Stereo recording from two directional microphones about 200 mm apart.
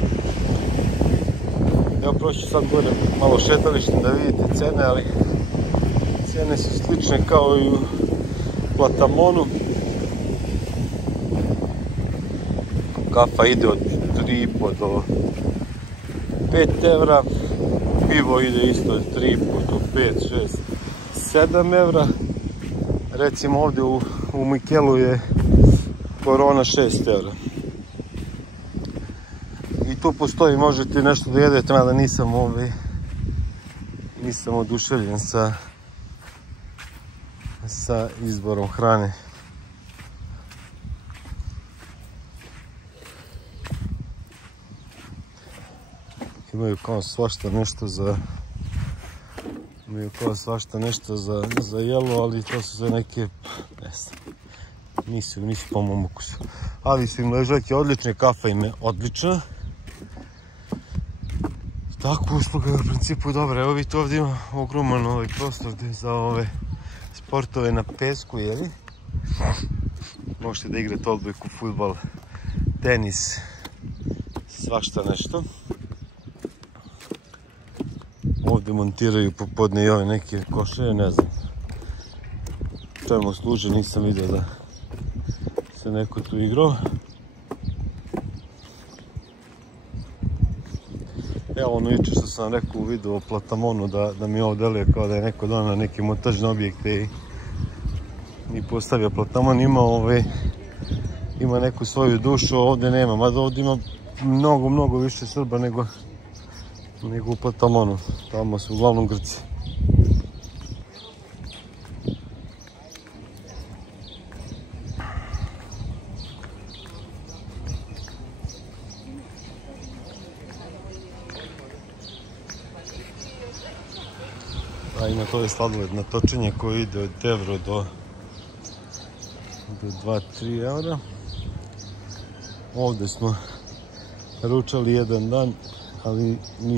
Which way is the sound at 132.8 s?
25° right (ahead or behind).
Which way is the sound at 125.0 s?
25° right (ahead or behind).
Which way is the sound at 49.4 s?
Centre (ahead or behind).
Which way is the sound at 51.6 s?
25° right (ahead or behind).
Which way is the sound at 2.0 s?
25° right (ahead or behind).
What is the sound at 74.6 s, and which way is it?
Speech, 35° right (ahead or behind).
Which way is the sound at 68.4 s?
20° right (ahead or behind).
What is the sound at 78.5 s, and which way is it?
Speech, 30° right (ahead or behind).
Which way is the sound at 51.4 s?
Centre (ahead or behind).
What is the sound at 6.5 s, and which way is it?
Speech, 20° right (ahead or behind).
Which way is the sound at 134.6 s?
35° right (ahead or behind).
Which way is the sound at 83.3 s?
30° right (ahead or behind).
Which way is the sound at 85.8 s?
30° right (ahead or behind).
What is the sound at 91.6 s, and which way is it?
Speech, 20° right (ahead or behind).